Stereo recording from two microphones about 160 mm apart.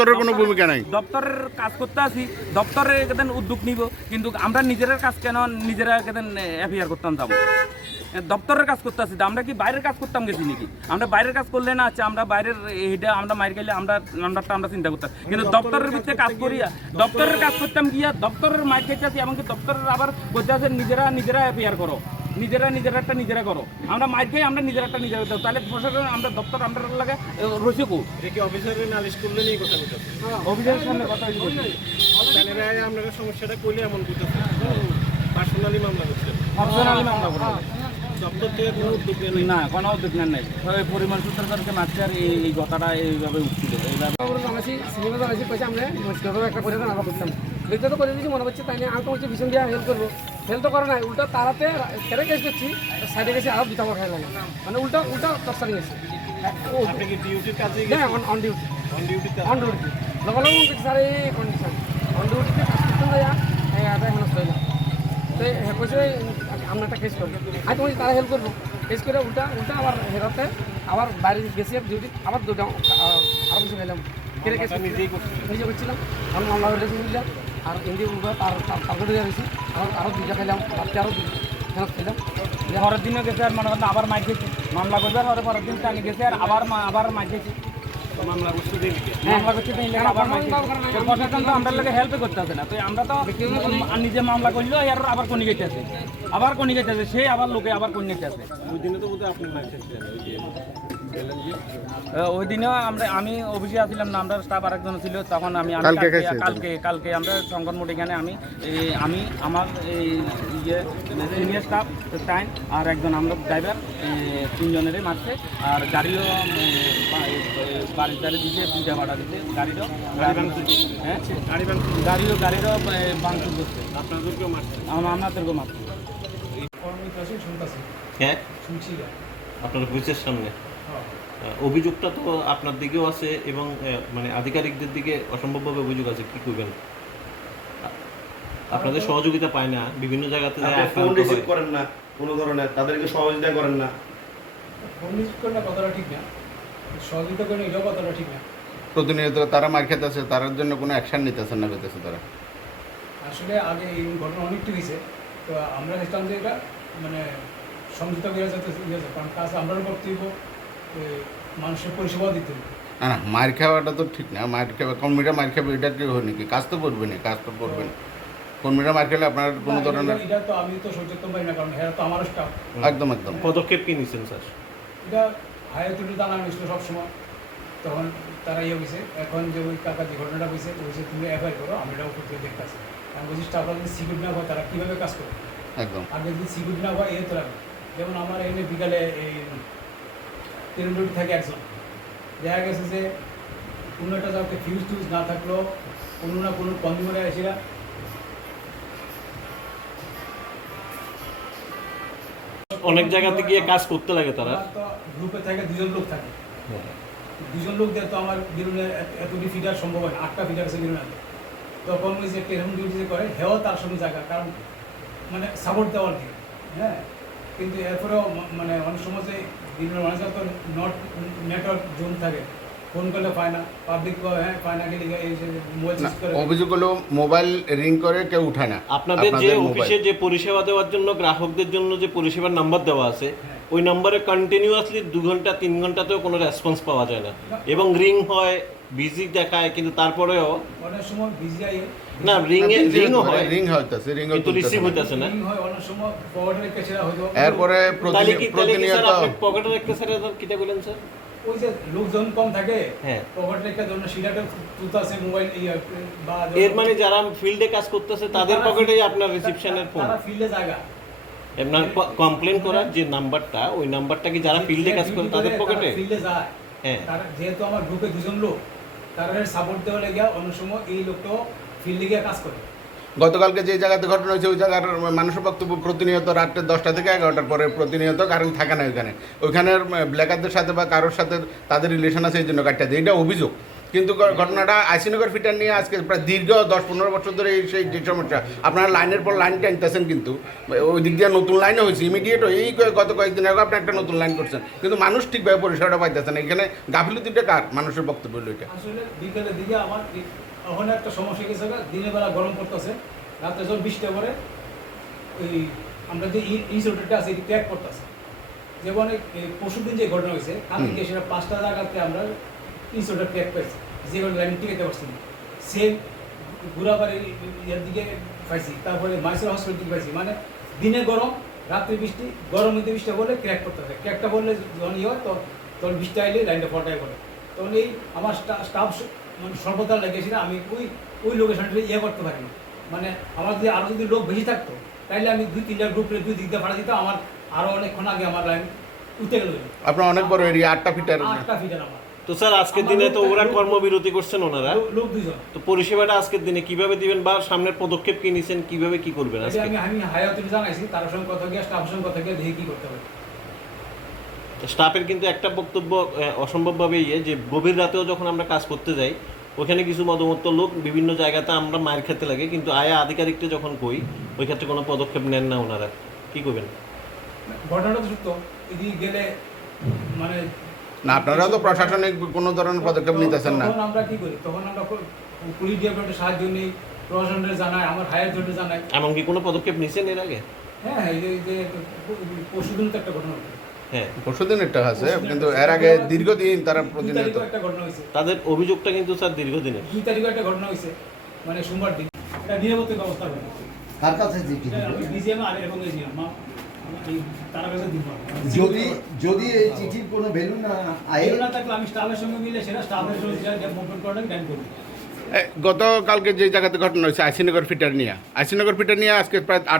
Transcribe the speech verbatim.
দপ্তরের কোনো ভূমিকা নাই, দপ্তরের কাজ করতে আসি, দপ্তরে কেন উদ্যোগ নিব, কিন্তু আমরা নিজেদের কাজ কেন নিজেরা কেন এফআইআর করতাম যাবো? দপ্তরের কাজ করতে আসি, আমরা কি বাইরের কাজ করতাম গেছি নাকি? আমরা বাইরের কাজ করলে না আছে, আমরা বাইরের এইটা আমরা মার গেলে আমরা নাম্বারটা আমরা চিন্তা করতাম, কিন্তু দপ্তরের ভিতরে কাজ করিয়া দপ্তরের কাজ করতাম গিয়া দপ্তরের মার খেতে আসি, এমনকি দপ্তরের আবার করতে আসে নিজেরা নিজেরা এফআইআর করো, নিজেরা নিজেরাটা নিজেরা করো, আমরা মার খেয়ে আমরা নিজেরাটা নিজেরা করতাম। তাহলে প্রশাসন আমরা দপ্তর আমরা লাগে রয়েছে কো অফিসারের নালিশ করলে নেই কথা বলতে অফিসারের সামনে কথা বলতে আমরা সমস্যাটা কইলে এমন করতে পার্সোনালি মামলা করতে পার্সোনালি মামলা করতে দপ্তর থেকে কোনো উদ্যোগ নেই, না কোনো উদ্যোগ নেন নাই। পরিমাণ সূত্রকে মারছে আর এই কথাটা এইভাবে উঠছিল, এইভাবে জানাচ্ছি সিনেমা জানাচ্ছি পয়সা আমরা নমস্কার একটা করে আমরা করতাম, এটা তো করে দিয়েছি মনে হচ্ছে, তাই আমি তো হচ্ছে ভীষণ দিয়ে হেল্প করবো, হেল্প তো করে নাই, উল্টো তারাতে সেটা কেস করছি সাইডে গেছি আরও বিতাপ খাই লাগে, মানে উল্টো উল্টো তৎসারি গেছে হ্যাঁ on duty on duty on duty লগে লগে স্যার এই কন্ডিশন অন ডিউটিতে কাজ করতাম যাইয়া এটা হেনস্থ হইলাম, তো হ্যাঁ কইছে আমরা একটা কেস করবো, আমি তোমার তারা হেল্প করবো, কেস করে উল্টা উল্টা আবার হেরাতে আবার বাইরে গেছি ডিউটি আবার দুটা আরও কিছু গেলাম কেটে কেস নিজেই নিজে করছিলাম, আমার মামলা হয়ে বুঝলাম, আর এমনি উঠবা তার তারপরে গেছি আবার আরও দুইটা খেলাম, রাত্রে আরও হেনস্থ খেলাম, পরের দিনও গেছে আর মনে করেন আবার মাইক খেয়েছি, মামলা করবে আর পরের দিন টানি গেছে আর আবার আবার মাইক খেয়েছি, মামলা করতে দিই মামলা করতে দিই আবার মাইক প্রশাসন তো আমরা লোকে হেল্প করতে আসে না, তো আমরা তো নিজে মামলা করলেও আর আবার কোনি গেতে আছে, আবার কোনি গেতে আছে, সে আবার লোকে আবার কোনি গেতে আছে। ওই দিনে তো বোধহয় আপনি মাইক খেয়েছিলেন, ওই দিনেও আমরা আমি অফিসে আসছিলাম না, আমরা স্টাফ আরেকজন ছিল, তখন আমি কালকে কালকে আমরা সংকট মোড এখানে আমি আমি আমার এই ইয়ে সিনিয়র স্টাফ টাইম আর একজন আমরা ড্রাইভার তিনজনেরই মারছে, আর গাড়িও বাড়ির গাড়ি দিতে দুইটা ভাড়া দিতে, গাড়িরও হ্যাঁ গাড়িও গাড়িরও ভাঙচুর করছে, আপনাদেরকেও মারছে আমাদেরকেও মারছে, হ্যাঁ শুনছি আপনার অফিসের সামনে অভিযোগটা তো আপনার দিকেও আছে এবং মানে আধিকারিকদের দিকে অসম্ভবভাবে অভিযোগ আছে, কি করবেন? আপনাদের সহযোগিতা পায় না, বিভিন্ন জায়গাতে ফোন রিসিভ করেন না, কোনো ধরনের তাদেরকে সহযোগিতা করেন না, ফোন রিসিভ করেন না কথাটা ঠিক না, সহযোগিতা করেন এটাও কথাটা ঠিক না, প্রতিনিয়ত তারা মার খেতেছে, তার জন্য কোনো অ্যাকশন নিতেছেন না পেতেছে তারা। আসলে আগে এই ঘটনা অনেকটা হয়েছে, তো আমরা চেষ্টা যে এটা মানে সমঝোতা করা যাতে ইয়ে আছে, কারণ কাজ আমরাও করতে হইব, মানুষের পরিষেবা দিতে হবে না, মার খাওয়াটা তো ঠিক না, মার খাওয়া কর্মীরা মার খাবে এটা কি হয় নাকি? কাজ তো করবে না, কাজ তো করবে না, কর্মীরা মার খেলে আপনার কোনো ধরনের এটা তো আমি তো সচেতন পাই না, কারণ হ্যাঁ তো আমার স্টাফ একদম একদম পদক্ষেপ কি নিচ্ছেন স্যার? এটা হায়ার তুলে দানা নিচ্ছিল সবসময়, তখন তারা ইয়ে হয়েছে, এখন যে ওই কাকা যে ঘটনাটা হয়েছে বলছে তুমি এফআইআর করো, আমি এটাও করতে দেখতেছি, আমি বলছি স্টাফরা যদি সিকিউরিটি না হয় তারা কীভাবে কাজ করে, একদম আগে যদি সিকিউরিটি না হয় এ তো রাখবে, যেমন আমার এখানে বিকালে এই তিরুমডুটি থাকে একজন, দেখা গেছে যে কোনো একটা যাতে ফিউজ টুজ না থাকলেও কোনো না কোনো কনজিউমারে আসিরা অনেক জায়গাতে গিয়ে কাজ করতে লাগে, তারা তো গ্রুপে থাকে দুজন লোক থাকে, দুজন লোক দেয় তো আমার বেলুনে এতটি ফিটার সম্ভব হয়, আটটা ফিটার আছে বেলুনে। তখন ওই যে এরকম ডিউটি করে হেও তার সঙ্গে জায়গা, কারণ মানে সাপোর্ট দেওয়ার কি, হ্যাঁ। কিন্তু এরপরেও মানে অনেক সময় যে বিভিন্ন মানুষের তো নট নেটওয়ার্ক জোন থাকে, ফোন করলে পায় না, পাবলিক হ্যাঁ পায় না, গেলে মোবাইল সুইচ করে। অভিযোগ হলো মোবাইল রিং করে কেউ উঠায় না। আপনাদের যে অফিসে যে পরিষেবা দেওয়ার জন্য গ্রাহকদের জন্য যে পরিষেবার নাম্বার দেওয়া আছে, ওই নাম্বারে কন্টিনিউয়াসলি দু ঘন্টা তিন ঘন্টাতেও কোনো রেসপন্স পাওয়া যায় না, এবং রিং হয় বিজি দেখায়, কিন্তু তারপরেও অনেক সময় বিজি আই না, রিং এ রিংও হয়, রিং হইতাছে, রিং তো রিসিভ হইতাছে না, রিং হয় অনেক সময় পকেটে রেখে ছেড়া হইতো। এরপরে প্রতিনিয়ত আপনি পকেটে রেখে ছেড়া কিটা বলেন স্যার? ওই যে লোকজন কম থাকে, হ্যাঁ, পকেটে একটা জন্য সিডাটা তুলতাছে মোবাইল বা এর মানে যারা ফিল্ডে কাজ করতেছে তাদের পকেটেই আপনার রিসেপশনের ফোন, তারা ফিল্ডে জায়গা আপনার কমপ্লেইন করার যে নাম্বারটা, ওই নাম্বারটা কি যারা ফিল্ডে কাজ করে তাদের পকেটে ফিল্ডে যায়, হ্যাঁ। তারা যেহেতু আমার গ্রুপে দুজন লোক, তারা সাপোর্ট দেওয়া লাগে, অন্য সময় এই লোকটাও ফিল্ডে গিয়ে কাজ করে। গতকালকে যে জায়গাতে ঘটনা হয়েছে ওই জায়গার মানুষের বক্তব্য প্রতিনিয়ত রাত্রে দশটা থেকে এগারোটার পরে প্রতিনিয়ত কারণ থাকে না ওইখানে, ওইখানের ব্ল্যাকারদের সাথে বা কারোর সাথে তাদের রিলেশন আছে, এই জন্য কাটতে দেয়, এটা অভিযোগ। কিন্তু ঘটনাটা আইসিনগর ফিটার নিয়ে আজকে প্রায় দীর্ঘ দশ পনেরো বছর ধরে এই সেই যে সমস্যা, আপনারা লাইনের পর লাইন টানতেছেন, কিন্তু ওই দিক দিয়ে নতুন লাইনও হয়েছে ইমিডিয়েট, এই গত কয়েকদিন আগে আপনি একটা নতুন লাইন করছেন, কিন্তু মানুষ ঠিকভাবে পরিষেবাটা পাইতেছেন। এখানে গাফিলতিটা কার? মানুষের বক্তব্য হলো এটা। আসলে বিকেলের দিকে আমার ওখানে একটা সমস্যা গেছে, দিনের বেলা গরম পড়তেছে, রাত্রে যখন বৃষ্টি পরে ওই আমরা যে ইনসুলেটরটা আছে এটি ট্যাগ করতেছে, যেমন পরশু দিন যে ঘটনা হয়েছে, কালকে সেটা পাঁচটা জায়গাতে আমরা ইনসুলেটর ট্যাগ পাইছি, যেগুলো লাইন টিকাতে পারছি না, সেম ঘোরাবাড়ির ইয়ার দিকে পাইছি, তারপরে মাইসোর হসপিটাল দিকে পাইছি। মানে দিনে গরম, রাত্রে বৃষ্টি, গরম মধ্যে বৃষ্টি বললে ক্র্যাক করতে হবে, ক্র্যাকটা বললে যখন ইয়ে হয় তো তখন বৃষ্টি আইলে লাইনটা ফটায় পড়ে, তখন এই আমার স্টাফ মানে সর্বদা লেগেছি না, আমি ওই ওই লোকেশনটা ইয়ে করতে পারি না। মানে আমার যদি আরও যদি লোক বেশি থাকতো তাইলে আমি দুই তিনটা গ্রুপে দুই দিক দিয়ে পাঠা দিতাম, আমার আরও অনেকক্ষণ আগে আমার লাইন উঠে গেল। আপনার অনেক বড় এরিয়া, আটটা ফিটার আটটা ফিটার আমার। তো স্যার আজকের দিনে তো ওরা কর্মবিরতি করছেন ওনারা লোক দুজন, তো পরিষেবাটা আজকের দিনে কিভাবে দিবেন বা সামনের পদক্ষেপ কি নিছেন, কিভাবে কি করবেন? আজকে আমি আমি হায়াতুল জানাইছি, তার সঙ্গে কথা গিয়ে স্টাফের সঙ্গে কথা গিয়ে দেখি কি করতে হবে। স্টাফের কিন্তু একটা বক্তব্য অসম্ভবভাবে ইয়ে যে গভীর রাতেও যখন আমরা কাজ করতে যাই, ওখানে কিছু মদমত্ত লোক বিভিন্ন জায়গাতে আমরা মায়ের খেতে লাগে, কিন্তু আয়া আধিকারিকটা যখন কই ওই ক্ষেত্রে কোনো পদক্ষেপ নেন না ওনারা, কি করবেন? ঘটনাটা তো সত্য, এদিকে গেলে মানে না আপনারা তো প্রশাসনিক কোনো ধরনের পদক্ষেপ নিতেছেন না, তখন আমরা কি করি? তখন আমরা পুলিশ ডিপার্টমেন্টের সাহায্য নিই, প্রশাসনের জানাই, আমার হায়ার জোটে জানাই। এমন কি কোনো পদক্ষেপ নিছেন এর আগে? হ্যাঁ, এই যে পরশুদিন তো একটা ঘটনা, হ্যাঁ পরশুদিন একটা আছে, কিন্তু এর আগে দীর্ঘদিন তারা প্রতিনিয়ত একটা ঘটনা হয়েছে, তাদের অভিযোগটা কিন্তু স্যার দীর্ঘদিনের। দুই তারিখে একটা ঘটনা হয়েছে, মানে সোমবার দিন, এটা নিরাপত্তা ব্যবস্থা হবে কার কাছে জিপি ডিজিএম আর এবং এজিএম মা তারা কাছে দিব। যদি যদি এই চিঠির কোনো ভ্যালু না আয় না থাকলে আমি স্টাফের সঙ্গে মিলে সেটা স্টাফের সঙ্গে যা মুভমেন্ট করেন ডান করব। গতকালকে যে জায়গাতে ঘটনা হয়েছে আইসিনগর ফিটার নিয়ে, আইসিনগর ফিটার নিয়ে আজকে প্রায়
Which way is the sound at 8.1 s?
5° right (ahead or behind).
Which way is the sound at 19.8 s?
25° left (ahead or behind).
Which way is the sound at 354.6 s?
50° left (ahead or behind).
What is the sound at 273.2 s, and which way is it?
A man's voice, centre (ahead or behind).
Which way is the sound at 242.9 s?
5° left (ahead or behind).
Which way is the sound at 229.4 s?
55° left (ahead or behind).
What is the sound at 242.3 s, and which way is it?
A man's voice, 55° left (ahead or behind).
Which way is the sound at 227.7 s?
Centre (ahead or behind).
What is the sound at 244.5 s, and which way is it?
A man's voice, 55° left (ahead or behind).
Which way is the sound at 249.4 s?
55° left (ahead or behind).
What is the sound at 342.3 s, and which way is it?
A man's voice, 50° left (ahead or behind).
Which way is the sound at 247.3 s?
5° left (ahead or behind).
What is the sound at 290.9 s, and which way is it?
A man's voice, 5° left (ahead or behind).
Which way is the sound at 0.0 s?
10° right (ahead or behind).